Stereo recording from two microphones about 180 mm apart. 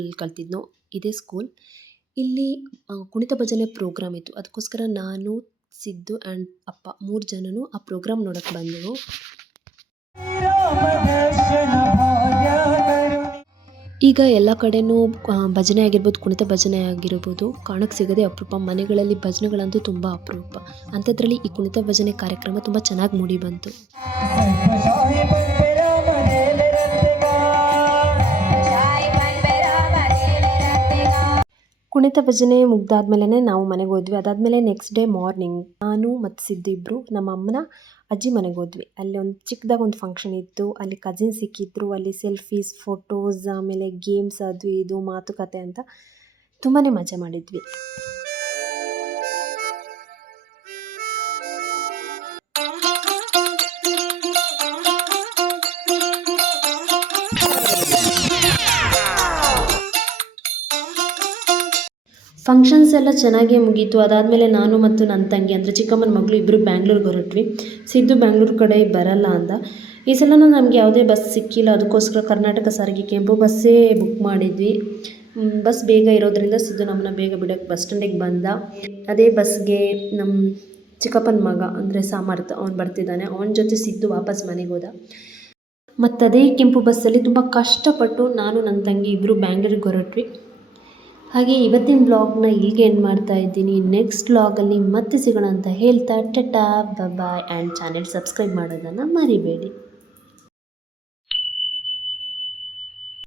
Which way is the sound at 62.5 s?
15° right (ahead or behind).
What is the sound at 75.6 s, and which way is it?
A woman's voice, 20° right (ahead or behind).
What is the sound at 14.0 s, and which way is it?
A woman's voice, 30° right (ahead or behind).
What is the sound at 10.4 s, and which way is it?
Music, 15° right (ahead or behind).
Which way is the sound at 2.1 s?
15° right (ahead or behind).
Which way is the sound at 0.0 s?
30° right (ahead or behind).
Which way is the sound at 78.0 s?
15° right (ahead or behind).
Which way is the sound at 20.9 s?
35° right (ahead or behind).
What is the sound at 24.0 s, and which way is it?
Music, 55° right (ahead or behind).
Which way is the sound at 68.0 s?
35° right (ahead or behind).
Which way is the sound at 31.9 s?
20° right (ahead or behind).